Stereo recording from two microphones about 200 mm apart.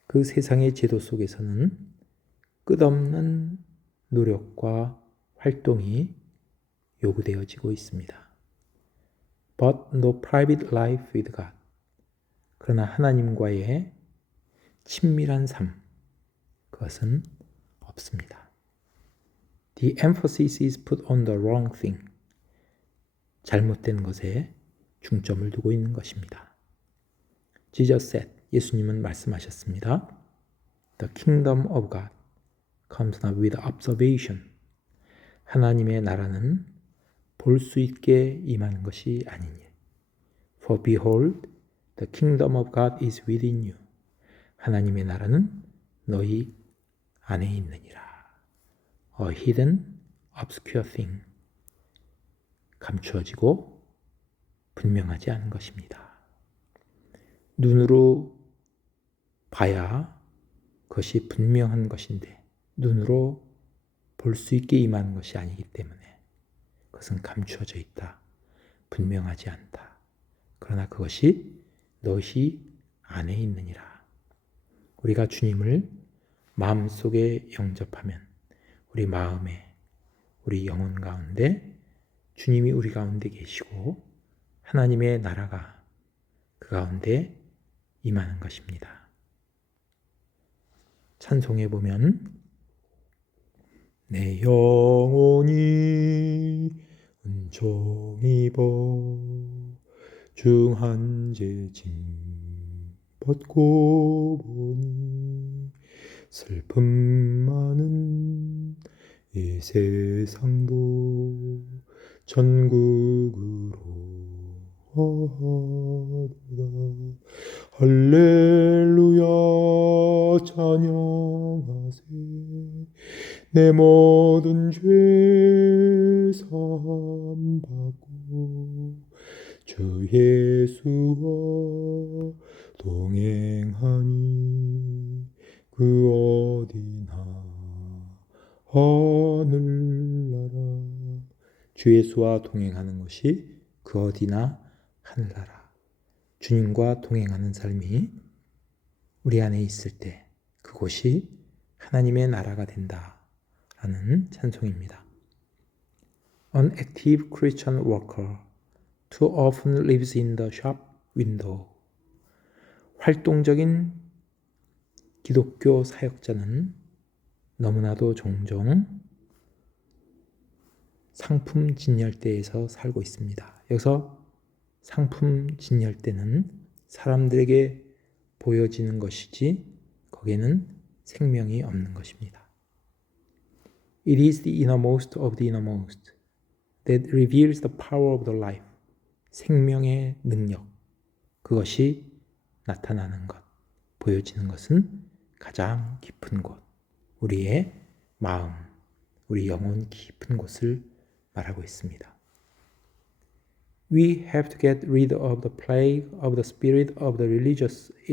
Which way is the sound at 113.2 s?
25° right (ahead or behind).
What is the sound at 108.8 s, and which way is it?
Speech, 5° right (ahead or behind).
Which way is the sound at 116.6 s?
5° right (ahead or behind).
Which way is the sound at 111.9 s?
5° right (ahead or behind).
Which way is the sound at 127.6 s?
5° right (ahead or behind).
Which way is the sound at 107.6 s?
5° right (ahead or behind).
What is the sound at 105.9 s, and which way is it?
Speech, 5° right (ahead or behind).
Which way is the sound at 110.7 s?
20° right (ahead or behind).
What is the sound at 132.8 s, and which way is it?
Mantra, 5° right (ahead or behind).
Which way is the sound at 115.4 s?
5° right (ahead or behind).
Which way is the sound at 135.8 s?
5° right (ahead or behind).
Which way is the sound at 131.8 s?
25° right (ahead or behind).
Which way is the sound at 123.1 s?
5° right (ahead or behind).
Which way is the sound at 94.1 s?
Centre (ahead or behind).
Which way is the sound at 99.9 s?
Centre (ahead or behind).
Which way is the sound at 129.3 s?
5° right (ahead or behind).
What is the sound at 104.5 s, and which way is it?
Music, 5° right (ahead or behind).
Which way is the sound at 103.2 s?
5° right (ahead or behind).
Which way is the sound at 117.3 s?
5° right (ahead or behind).